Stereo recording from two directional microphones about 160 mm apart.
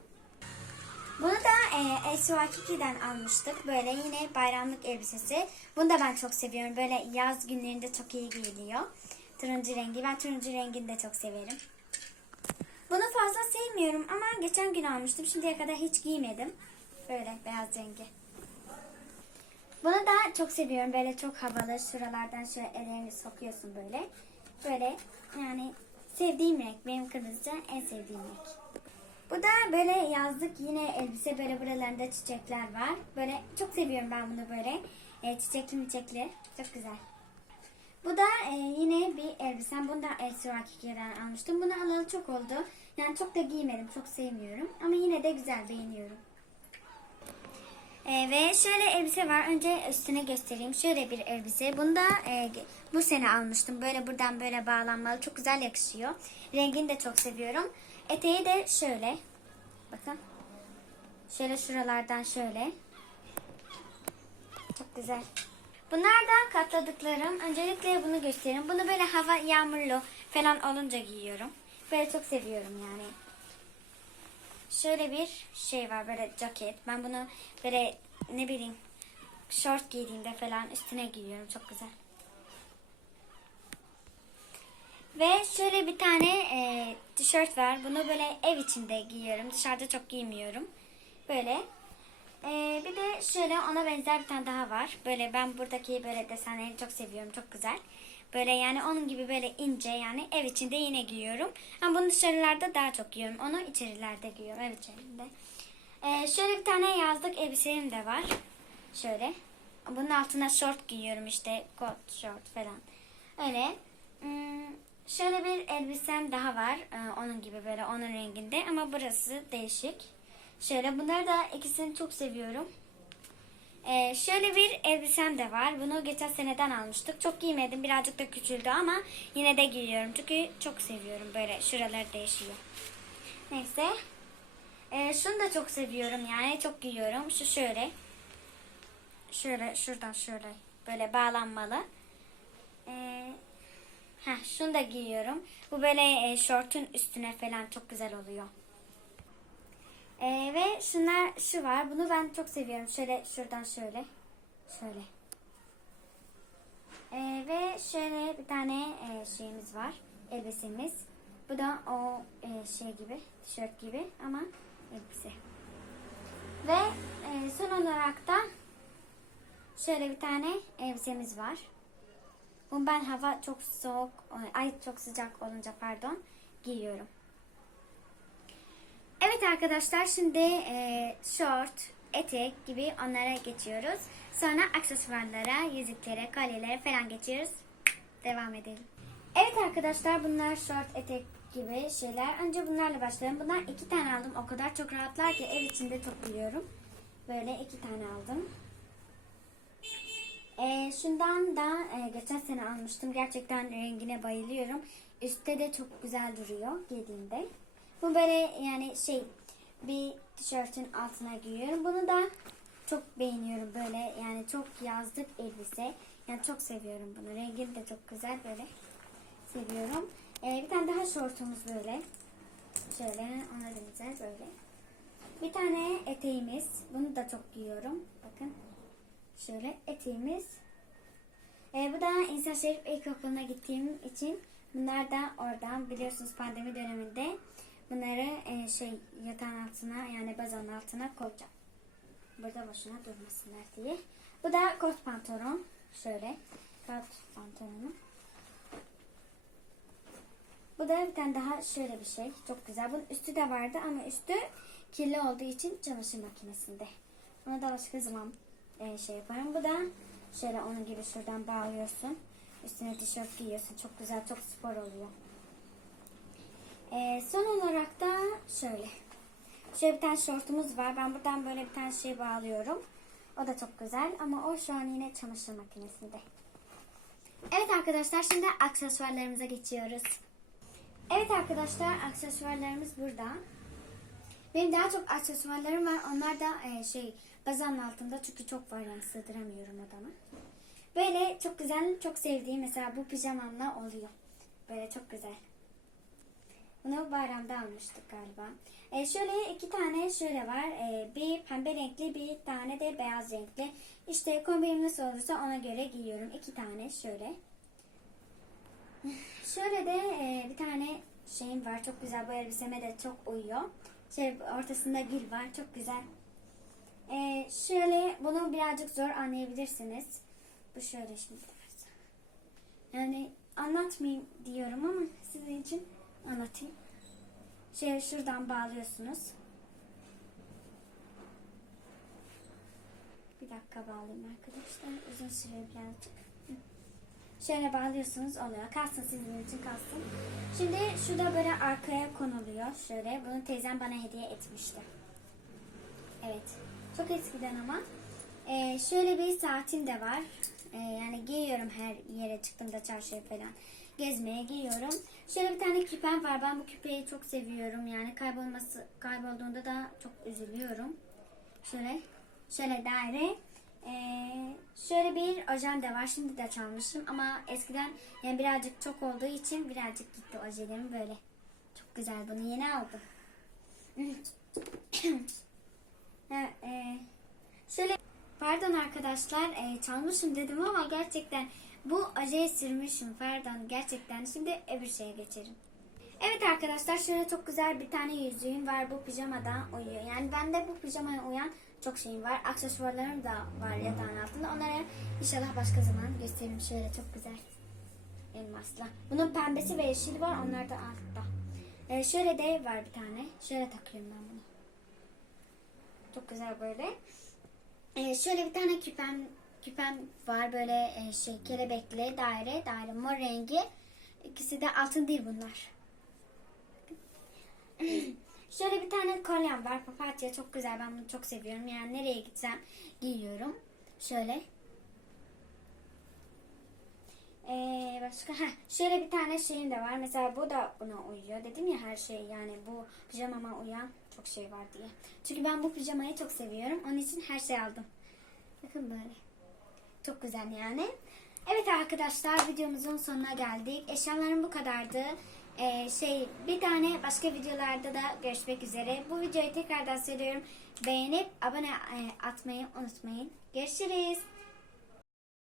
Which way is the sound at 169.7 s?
10° left (ahead or behind).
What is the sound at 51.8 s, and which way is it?
A woman's voice, 15° left (ahead or behind).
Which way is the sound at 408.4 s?
20° left (ahead or behind).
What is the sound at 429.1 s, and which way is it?
A woman's voice, 20° left (ahead or behind).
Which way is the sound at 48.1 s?
15° left (ahead or behind).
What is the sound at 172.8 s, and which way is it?
Speech, 15° left (ahead or behind).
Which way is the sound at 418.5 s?
15° left (ahead or behind).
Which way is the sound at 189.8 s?
10° left (ahead or behind).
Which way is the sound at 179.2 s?
10° left (ahead or behind).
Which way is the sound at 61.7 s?
20° left (ahead or behind).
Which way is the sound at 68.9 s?
15° left (ahead or behind).